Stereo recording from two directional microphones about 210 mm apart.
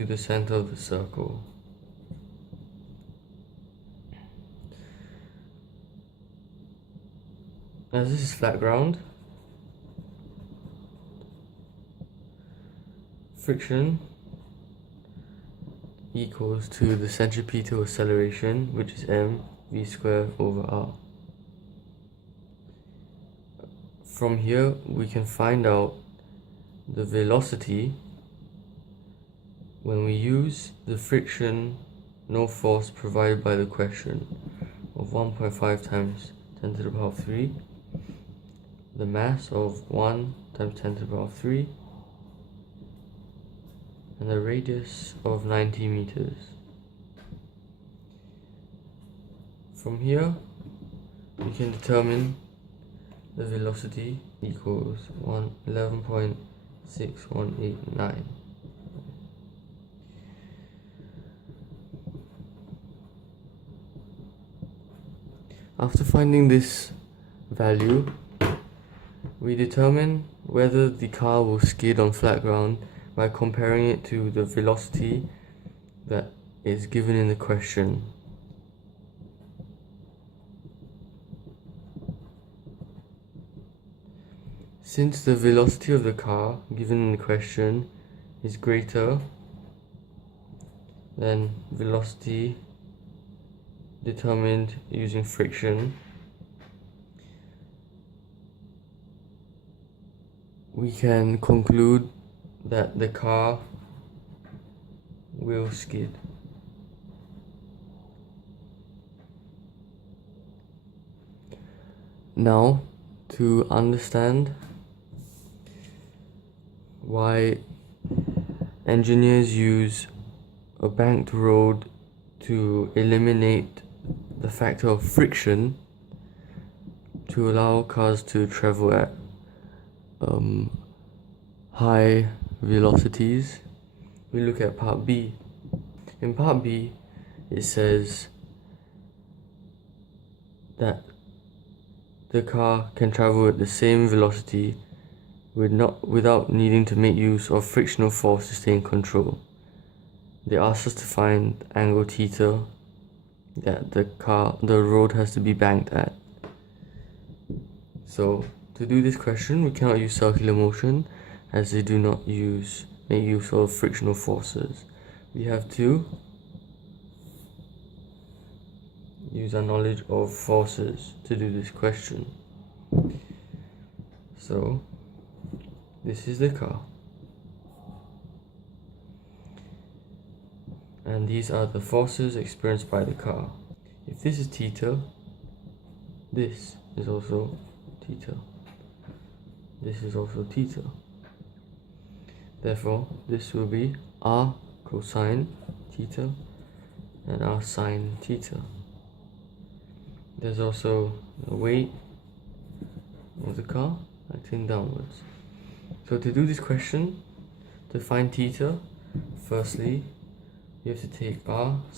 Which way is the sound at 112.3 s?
45° right (ahead or behind).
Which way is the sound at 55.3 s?
50° right (ahead or behind).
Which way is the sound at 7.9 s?
50° right (ahead or behind).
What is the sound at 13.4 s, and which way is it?
Speech, 50° right (ahead or behind).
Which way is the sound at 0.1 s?
50° right (ahead or behind).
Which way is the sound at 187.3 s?
45° right (ahead or behind).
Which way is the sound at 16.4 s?
50° right (ahead or behind).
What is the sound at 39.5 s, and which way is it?
Speech, 50° right (ahead or behind).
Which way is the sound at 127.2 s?
50° right (ahead or behind).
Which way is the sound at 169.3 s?
45° right (ahead or behind).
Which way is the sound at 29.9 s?
50° right (ahead or behind).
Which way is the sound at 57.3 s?
45° right (ahead or behind).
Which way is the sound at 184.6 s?
50° right (ahead or behind).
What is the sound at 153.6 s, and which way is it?
Speech, 50° right (ahead or behind).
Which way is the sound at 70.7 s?
50° right (ahead or behind).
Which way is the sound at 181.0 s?
50° right (ahead or behind).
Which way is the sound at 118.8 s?
50° right (ahead or behind).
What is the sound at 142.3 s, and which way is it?
Speech, 50° right (ahead or behind).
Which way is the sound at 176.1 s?
50° right (ahead or behind).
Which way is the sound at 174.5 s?
45° right (ahead or behind).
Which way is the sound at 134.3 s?
50° right (ahead or behind).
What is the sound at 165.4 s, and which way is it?
Speech, 50° right (ahead or behind).